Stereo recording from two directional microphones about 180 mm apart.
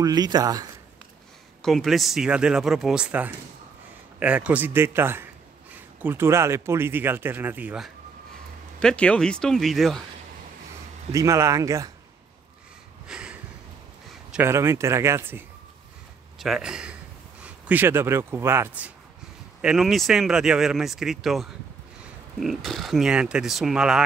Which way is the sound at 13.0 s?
5° right (ahead or behind).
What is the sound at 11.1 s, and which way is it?
Speech, 15° right (ahead or behind).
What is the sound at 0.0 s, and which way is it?
Speech, 20° right (ahead or behind).